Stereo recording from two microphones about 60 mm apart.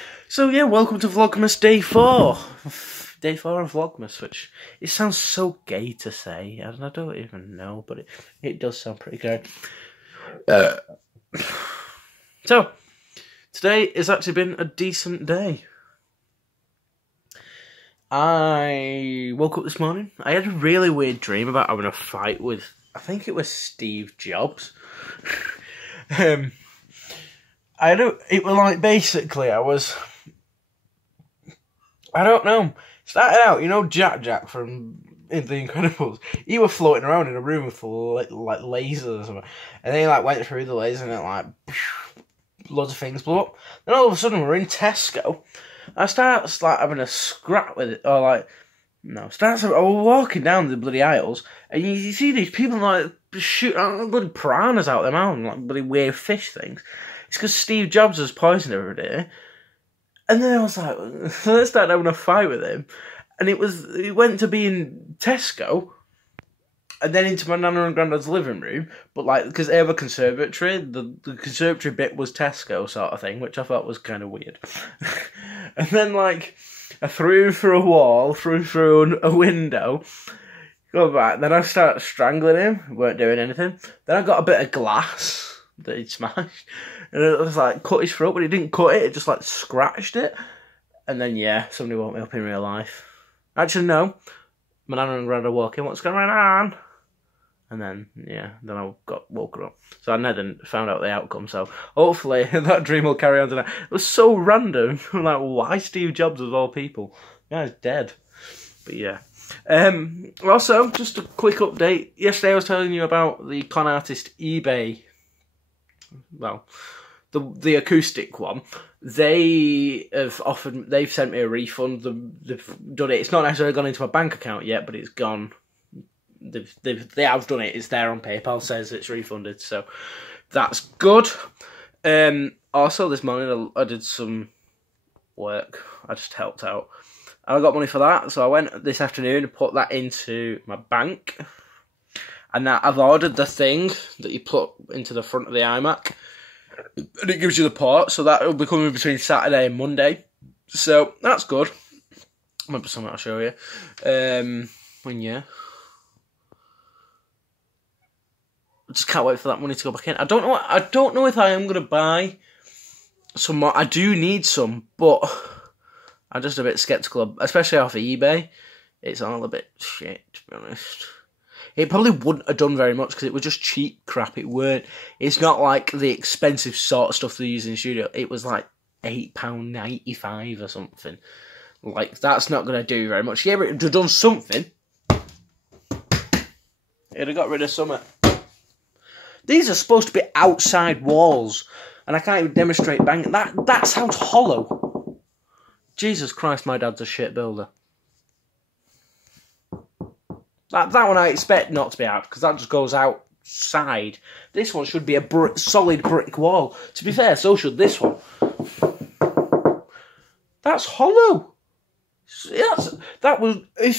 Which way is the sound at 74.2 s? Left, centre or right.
Right.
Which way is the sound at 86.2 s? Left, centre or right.
Centre.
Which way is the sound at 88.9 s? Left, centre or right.
Right.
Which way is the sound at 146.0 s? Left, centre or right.
Right.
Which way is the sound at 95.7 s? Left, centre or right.
Right.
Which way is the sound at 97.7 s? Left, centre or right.
Right.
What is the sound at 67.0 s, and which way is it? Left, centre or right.
Speech, left.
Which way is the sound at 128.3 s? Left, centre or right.
Right.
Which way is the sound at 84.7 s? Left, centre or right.
Centre.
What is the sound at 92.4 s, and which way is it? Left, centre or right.
Speech, right.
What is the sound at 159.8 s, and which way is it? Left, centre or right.
Speech, right.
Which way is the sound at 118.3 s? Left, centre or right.
Right.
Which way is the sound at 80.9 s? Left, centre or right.
Right.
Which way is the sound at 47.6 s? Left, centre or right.
Centre.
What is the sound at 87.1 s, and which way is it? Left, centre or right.
Speech, right.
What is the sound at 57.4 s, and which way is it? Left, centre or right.
Speech, right.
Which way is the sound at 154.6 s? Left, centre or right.
Right.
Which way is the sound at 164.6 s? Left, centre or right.
Right.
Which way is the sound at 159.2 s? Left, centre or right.
Right.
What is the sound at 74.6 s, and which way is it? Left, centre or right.
Speech, right.